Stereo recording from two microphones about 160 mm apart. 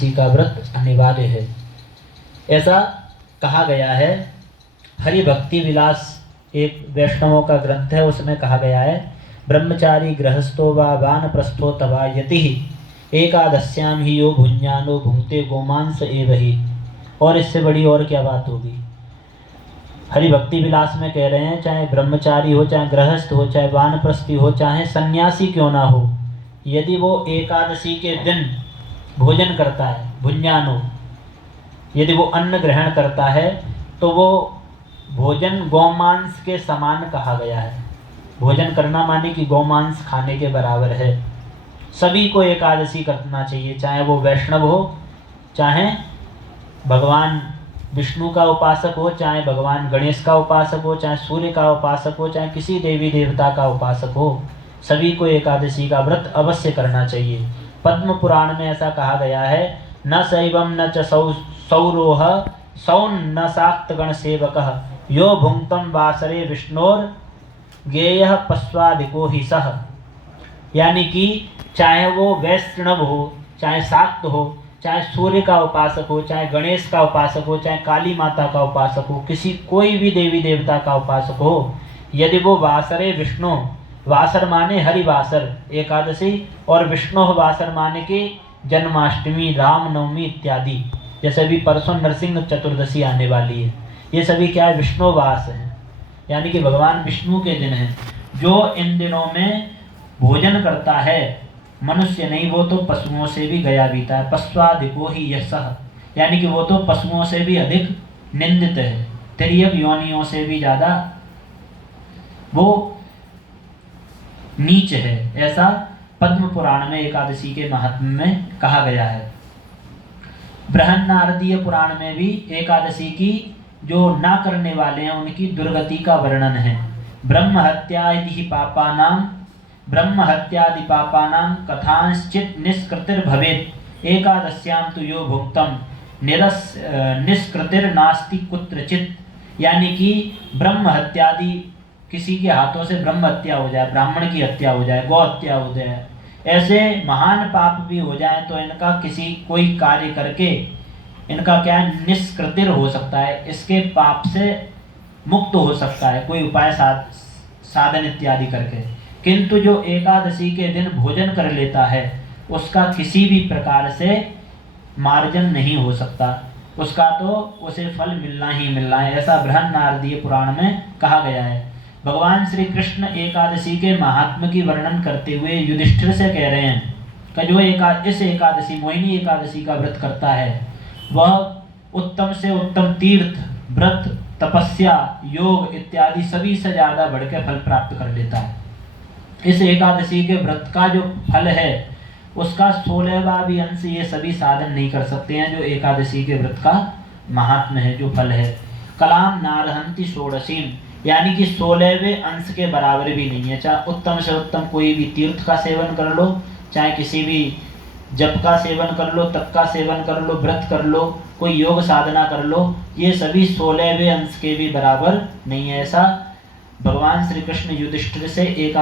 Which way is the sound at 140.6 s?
65° left (ahead or behind).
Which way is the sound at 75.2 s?
25° left (ahead or behind).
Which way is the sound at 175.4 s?
60° left (ahead or behind).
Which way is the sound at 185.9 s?
55° left (ahead or behind).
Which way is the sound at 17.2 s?
30° left (ahead or behind).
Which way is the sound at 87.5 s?
35° left (ahead or behind).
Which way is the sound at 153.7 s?
55° left (ahead or behind).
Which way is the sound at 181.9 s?
55° left (ahead or behind).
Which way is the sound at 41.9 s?
35° left (ahead or behind).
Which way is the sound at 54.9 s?
35° left (ahead or behind).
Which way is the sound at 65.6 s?
25° left (ahead or behind).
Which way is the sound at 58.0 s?
35° left (ahead or behind).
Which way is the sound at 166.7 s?
60° left (ahead or behind).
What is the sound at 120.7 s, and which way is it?
A man's voice, 60° left (ahead or behind).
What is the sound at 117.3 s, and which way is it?
A man's voice, 65° left (ahead or behind).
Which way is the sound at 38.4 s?
40° left (ahead or behind).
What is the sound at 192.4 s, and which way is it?
Speech, 55° left (ahead or behind).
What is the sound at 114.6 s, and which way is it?
A man's voice, 60° left (ahead or behind).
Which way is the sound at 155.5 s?
55° left (ahead or behind).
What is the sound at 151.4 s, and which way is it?
Speech, 60° left (ahead or behind).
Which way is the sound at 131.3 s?
60° left (ahead or behind).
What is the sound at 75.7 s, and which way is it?
Speech, 45° left (ahead or behind).